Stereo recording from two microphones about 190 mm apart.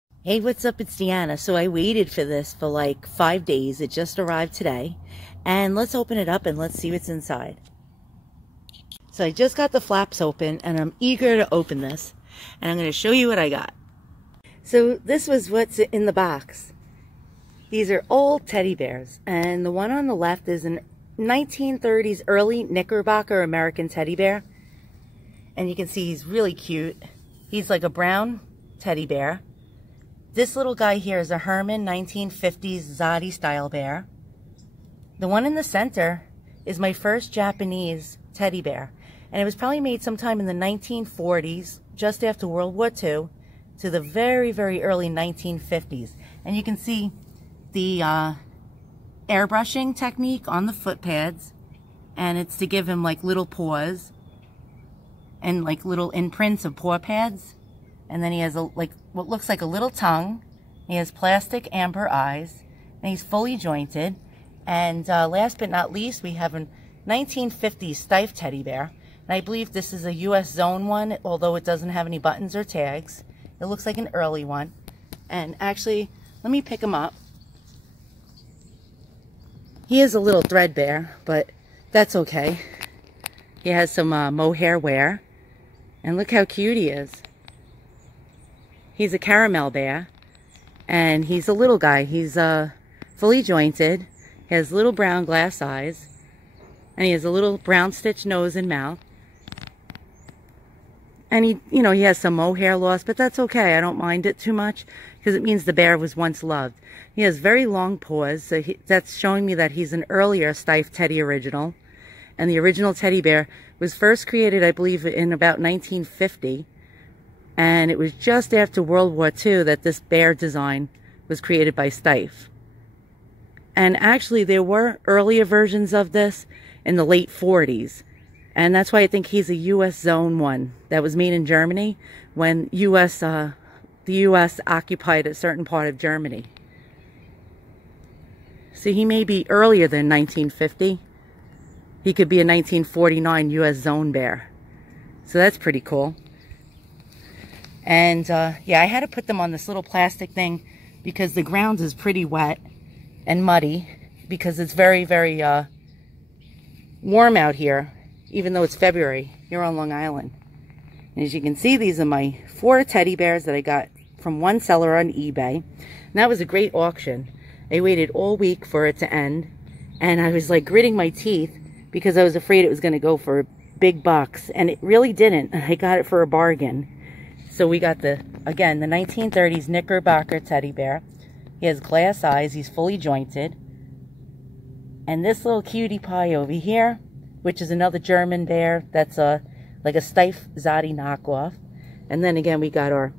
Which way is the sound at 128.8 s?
25° right (ahead or behind).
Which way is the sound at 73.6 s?
10° left (ahead or behind).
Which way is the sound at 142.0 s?
25° right (ahead or behind).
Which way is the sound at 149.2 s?
10° right (ahead or behind).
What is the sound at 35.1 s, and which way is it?
Speech, 5° right (ahead or behind).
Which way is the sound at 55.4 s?
Centre (ahead or behind).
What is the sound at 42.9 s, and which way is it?
A woman's voice, 10° right (ahead or behind).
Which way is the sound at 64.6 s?
5° right (ahead or behind).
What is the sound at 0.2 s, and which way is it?
Speech, centre (ahead or behind).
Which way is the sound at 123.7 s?
25° right (ahead or behind).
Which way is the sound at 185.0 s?
Centre (ahead or behind).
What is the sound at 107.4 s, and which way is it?
Speech, 15° right (ahead or behind).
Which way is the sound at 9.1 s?
Centre (ahead or behind).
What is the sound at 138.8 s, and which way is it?
Speech, 10° right (ahead or behind).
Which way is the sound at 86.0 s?
15° right (ahead or behind).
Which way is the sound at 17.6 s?
Centre (ahead or behind).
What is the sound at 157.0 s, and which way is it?
Speech, 5° right (ahead or behind).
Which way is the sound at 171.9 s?
5° right (ahead or behind).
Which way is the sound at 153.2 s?
10° right (ahead or behind).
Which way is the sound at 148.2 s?
10° right (ahead or behind).